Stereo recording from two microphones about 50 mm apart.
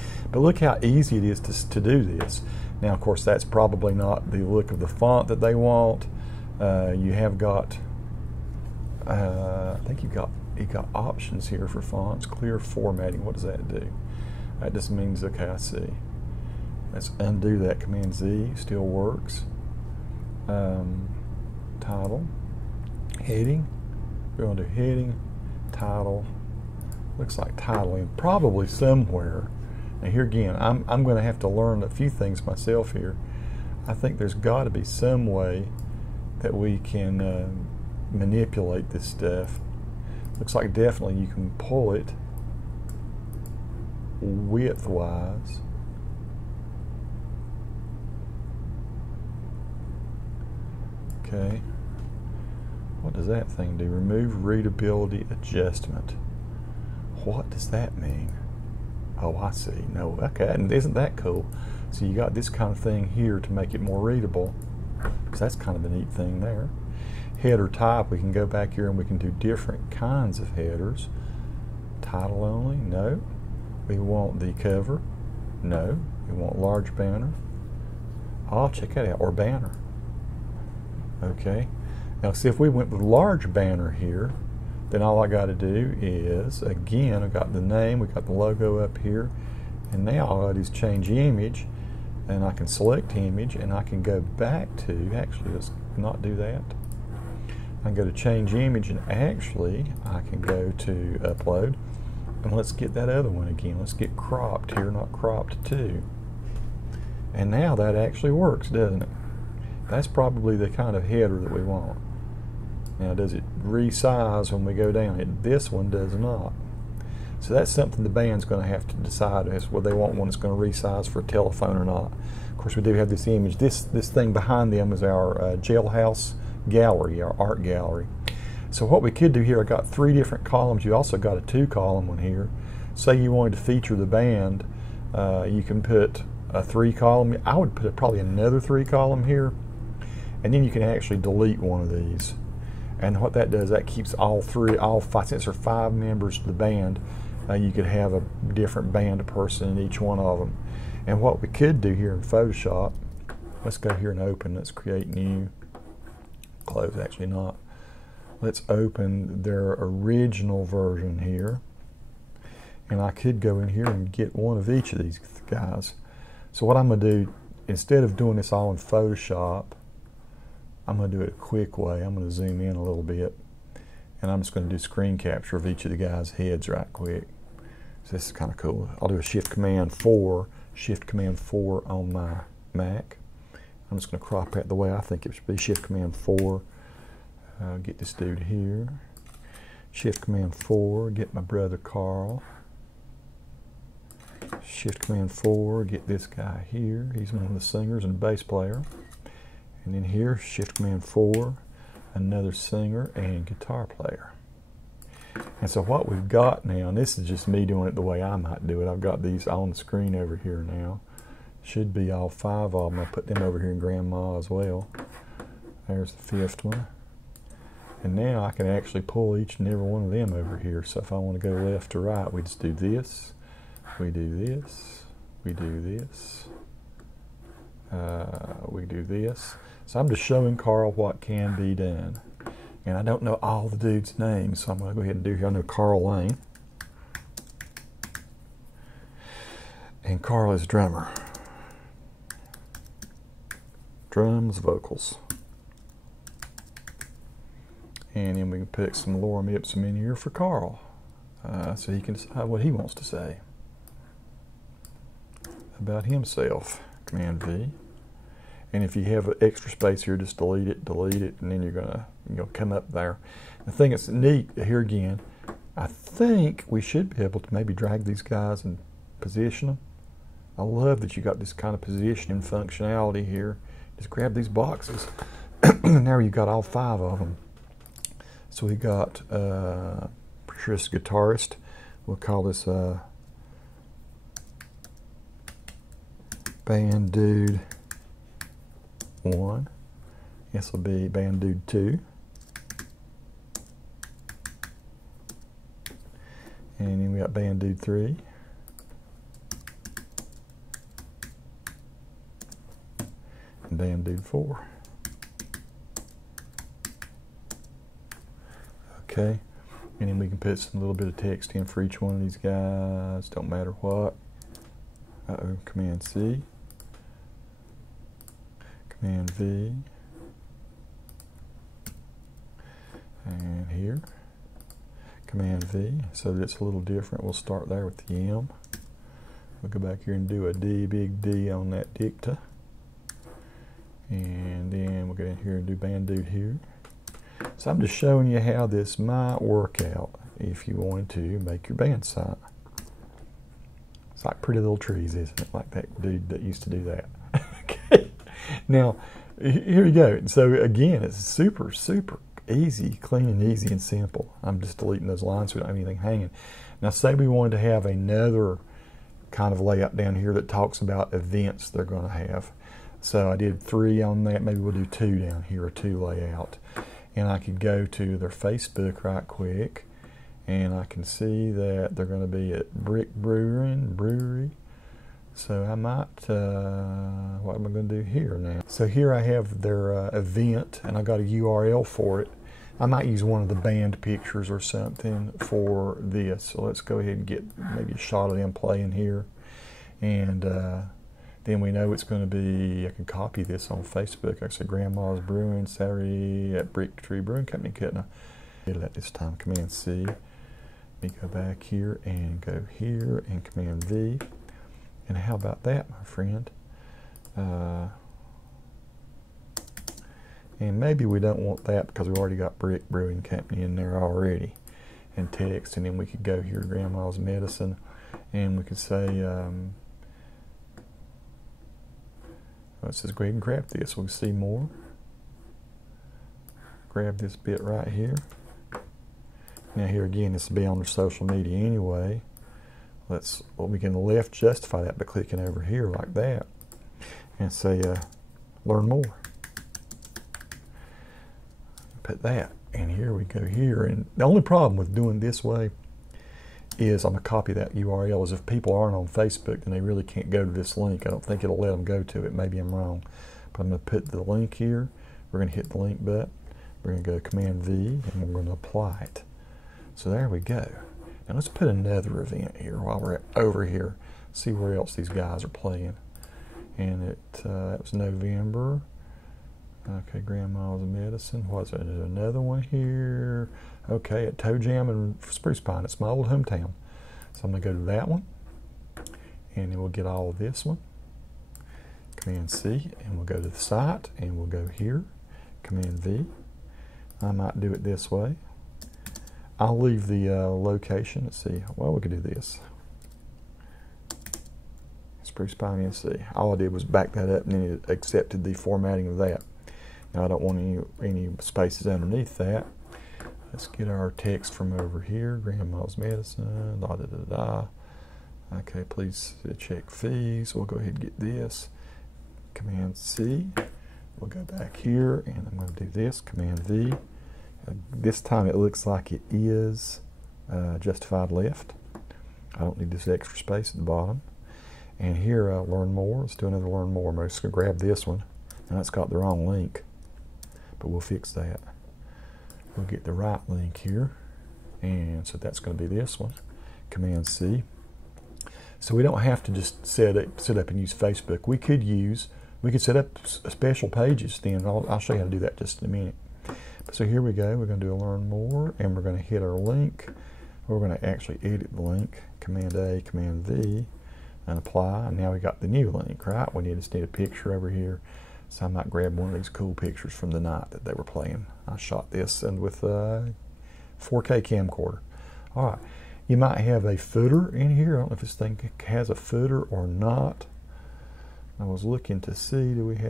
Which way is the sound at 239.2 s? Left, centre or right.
Left.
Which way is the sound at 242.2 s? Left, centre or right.
Centre.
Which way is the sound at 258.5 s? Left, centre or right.
Centre.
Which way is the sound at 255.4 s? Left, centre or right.
Centre.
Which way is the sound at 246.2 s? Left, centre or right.
Centre.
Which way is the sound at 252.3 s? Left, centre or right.
Centre.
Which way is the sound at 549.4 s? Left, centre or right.
Centre.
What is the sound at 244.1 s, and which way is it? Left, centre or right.
Speech, centre.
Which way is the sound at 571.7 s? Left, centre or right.
Left.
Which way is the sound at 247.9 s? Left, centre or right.
Centre.